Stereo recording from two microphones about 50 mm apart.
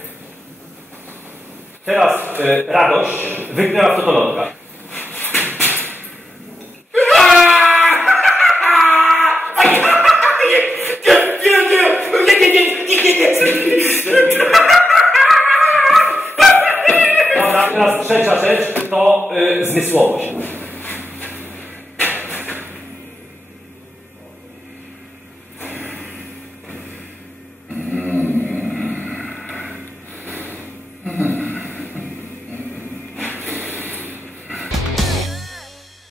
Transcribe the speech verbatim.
Teraz y, radość wygnęła w totolotka. Dobra, teraz trzecia rzecz to y, zmysłowość.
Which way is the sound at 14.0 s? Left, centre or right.
Left.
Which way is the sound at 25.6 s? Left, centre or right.
Left.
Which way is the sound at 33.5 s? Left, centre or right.
Right.